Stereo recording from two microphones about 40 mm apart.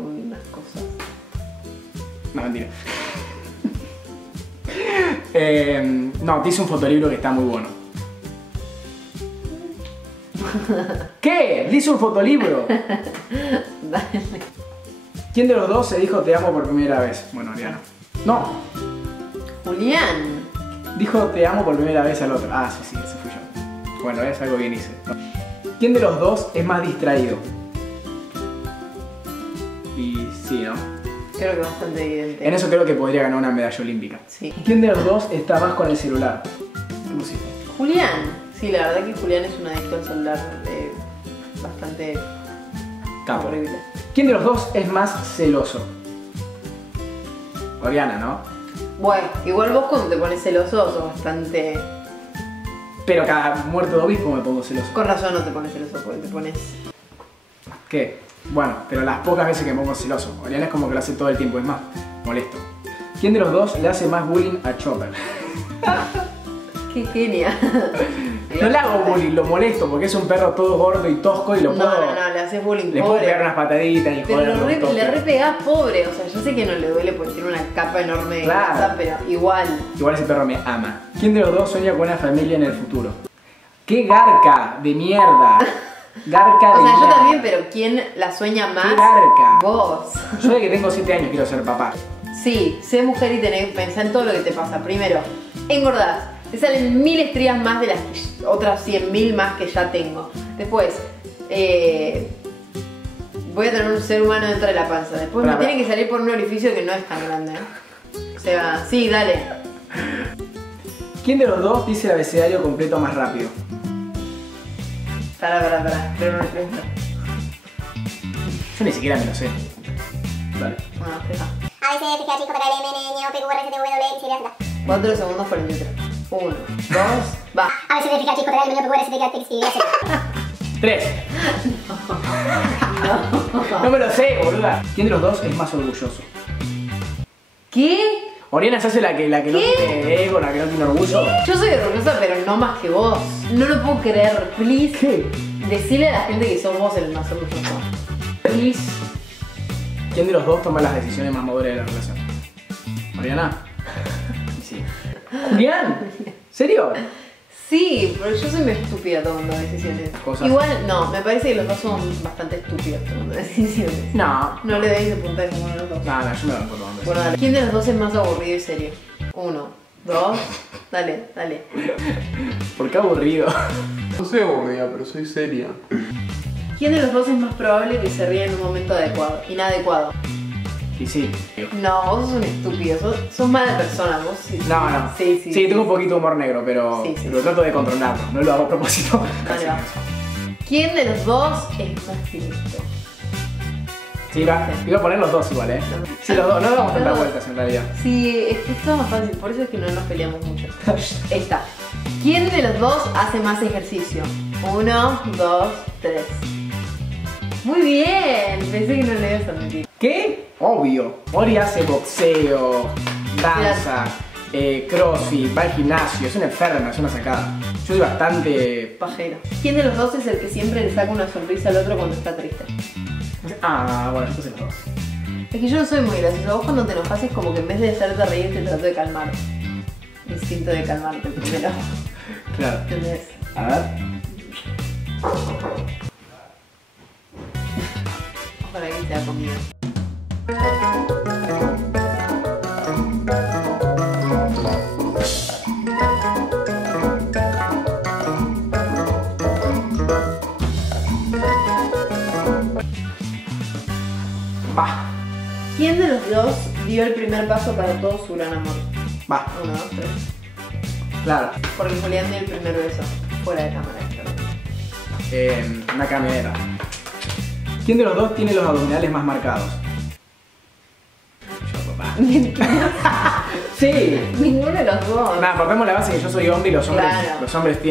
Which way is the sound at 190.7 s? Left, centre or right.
Centre.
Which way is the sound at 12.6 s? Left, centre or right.
Centre.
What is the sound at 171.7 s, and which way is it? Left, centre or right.
Speech, centre.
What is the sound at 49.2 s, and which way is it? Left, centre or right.
Speech, centre.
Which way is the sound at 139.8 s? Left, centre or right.
Centre.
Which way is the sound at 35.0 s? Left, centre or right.
Centre.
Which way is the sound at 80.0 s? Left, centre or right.
Centre.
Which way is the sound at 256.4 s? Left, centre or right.
Centre.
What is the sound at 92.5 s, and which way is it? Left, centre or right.
Speech, centre.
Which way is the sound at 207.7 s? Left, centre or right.
Centre.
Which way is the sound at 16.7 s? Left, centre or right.
Left.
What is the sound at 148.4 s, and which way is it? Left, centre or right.
Music, centre.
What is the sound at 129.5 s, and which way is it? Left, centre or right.
Speech, centre.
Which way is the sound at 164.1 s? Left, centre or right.
Centre.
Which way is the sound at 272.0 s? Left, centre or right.
Centre.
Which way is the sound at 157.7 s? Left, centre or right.
Centre.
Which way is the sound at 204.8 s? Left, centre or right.
Centre.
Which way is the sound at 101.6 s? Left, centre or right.
Centre.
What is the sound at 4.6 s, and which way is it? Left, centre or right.
Speech, centre.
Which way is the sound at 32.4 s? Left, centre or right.
Centre.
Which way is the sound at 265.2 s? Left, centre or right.
Centre.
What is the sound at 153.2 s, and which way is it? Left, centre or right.
Speech, centre.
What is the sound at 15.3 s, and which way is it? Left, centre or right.
Speech, centre.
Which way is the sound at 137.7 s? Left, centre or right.
Centre.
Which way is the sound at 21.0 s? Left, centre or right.
Centre.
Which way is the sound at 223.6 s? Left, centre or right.
Centre.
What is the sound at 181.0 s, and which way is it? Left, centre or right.
Speech, centre.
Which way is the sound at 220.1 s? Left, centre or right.
Right.